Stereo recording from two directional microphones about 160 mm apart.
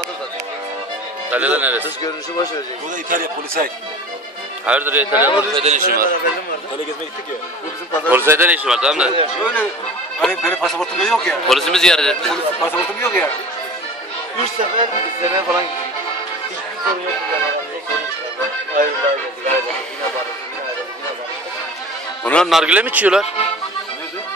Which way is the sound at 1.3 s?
10° right (ahead or behind).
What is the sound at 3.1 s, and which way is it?
A man's voice, 60° right (ahead or behind).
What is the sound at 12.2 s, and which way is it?
Chatter, 5° left (ahead or behind).